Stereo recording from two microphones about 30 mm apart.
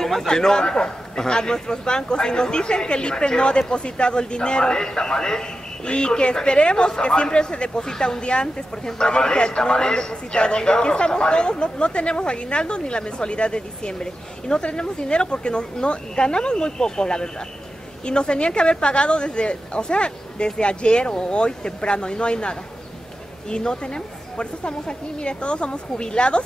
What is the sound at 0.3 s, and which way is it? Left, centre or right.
A man's voice, left.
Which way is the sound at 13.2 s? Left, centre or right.
Left.